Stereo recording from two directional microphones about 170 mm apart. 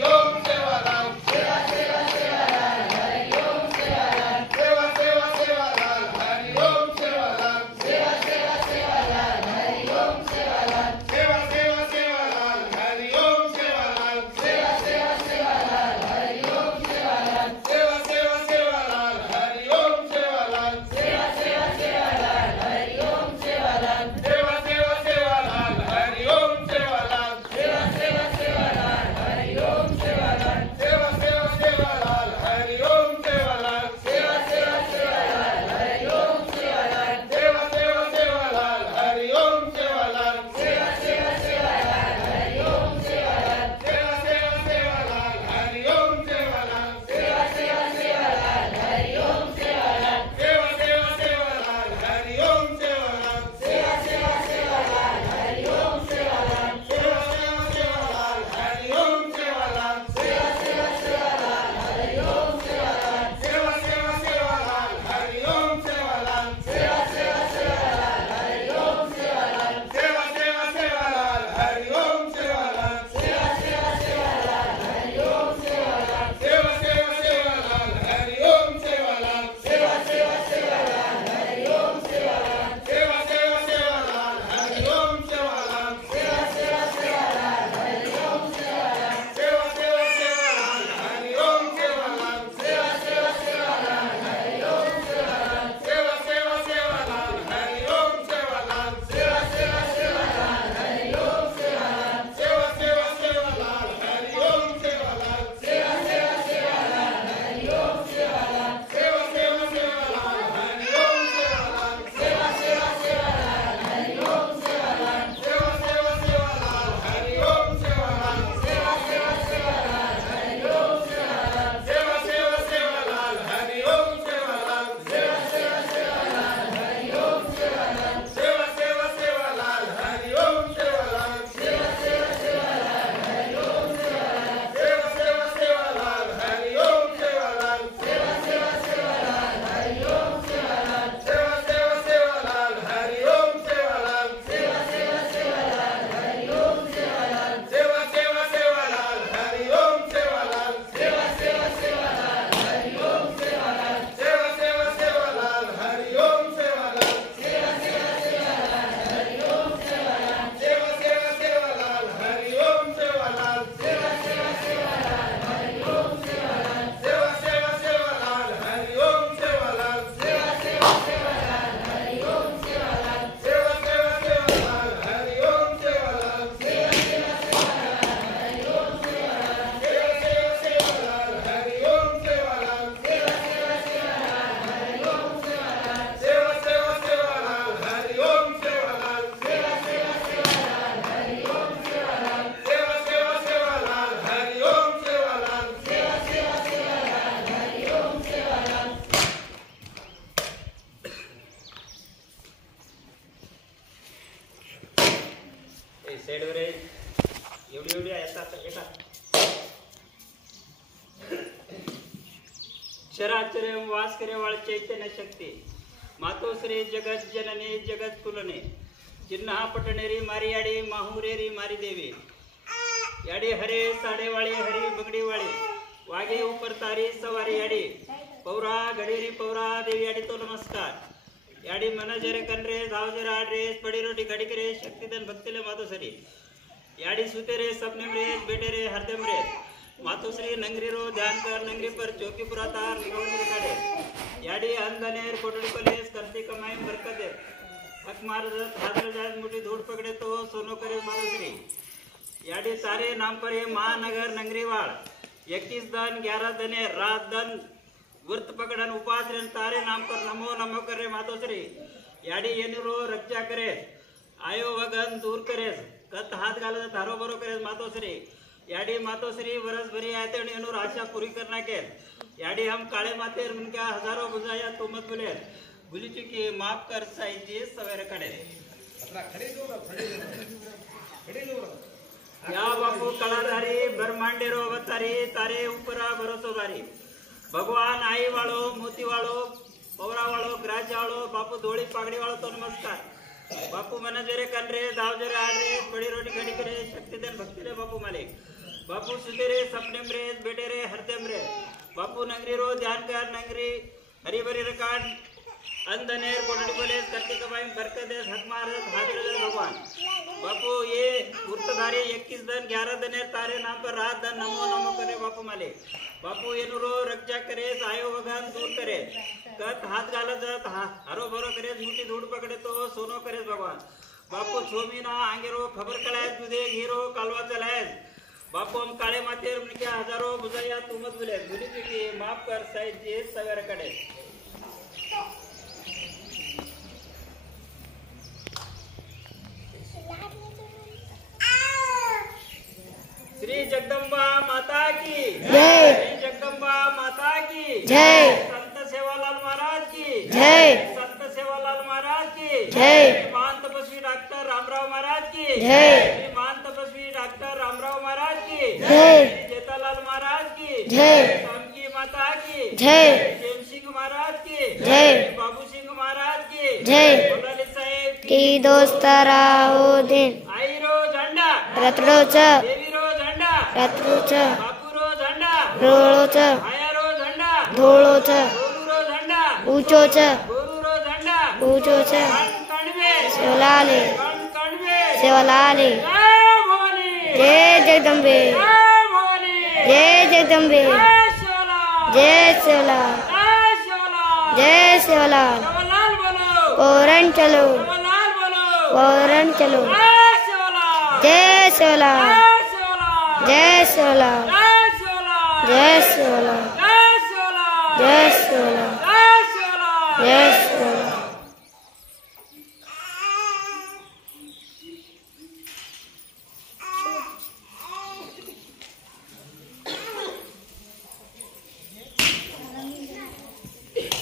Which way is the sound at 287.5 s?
5° right (ahead or behind).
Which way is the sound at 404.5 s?
10° right (ahead or behind).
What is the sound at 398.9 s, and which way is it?
Speech, 5° right (ahead or behind).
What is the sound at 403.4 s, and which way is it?
A woman's voice, centre (ahead or behind).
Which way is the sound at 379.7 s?
Centre (ahead or behind).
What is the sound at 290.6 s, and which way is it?
Speech, 5° right (ahead or behind).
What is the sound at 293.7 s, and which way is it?
Speech, 10° right (ahead or behind).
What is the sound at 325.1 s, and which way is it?
A man's voice, 5° right (ahead or behind).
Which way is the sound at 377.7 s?
Centre (ahead or behind).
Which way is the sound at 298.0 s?
5° right (ahead or behind).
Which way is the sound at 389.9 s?
Centre (ahead or behind).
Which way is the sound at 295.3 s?
50° left (ahead or behind).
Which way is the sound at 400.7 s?
5° right (ahead or behind).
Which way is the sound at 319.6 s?
5° right (ahead or behind).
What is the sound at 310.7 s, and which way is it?
A man's voice, 5° right (ahead or behind).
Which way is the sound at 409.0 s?
5° right (ahead or behind).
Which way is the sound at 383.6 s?
Centre (ahead or behind).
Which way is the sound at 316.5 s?
Centre (ahead or behind).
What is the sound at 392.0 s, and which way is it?
Speech, centre (ahead or behind).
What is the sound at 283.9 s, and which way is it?
Speech, 5° right (ahead or behind).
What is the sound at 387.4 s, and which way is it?
Speech, centre (ahead or behind).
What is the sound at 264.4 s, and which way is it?
A man's voice, 5° right (ahead or behind).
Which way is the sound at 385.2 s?
Centre (ahead or behind).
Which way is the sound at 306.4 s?
45° left (ahead or behind).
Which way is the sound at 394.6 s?
Centre (ahead or behind).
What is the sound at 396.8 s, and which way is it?
Speech, centre (ahead or behind).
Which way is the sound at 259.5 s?
10° right (ahead or behind).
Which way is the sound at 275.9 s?
5° right (ahead or behind).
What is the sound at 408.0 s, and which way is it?
A woman's voice, centre (ahead or behind).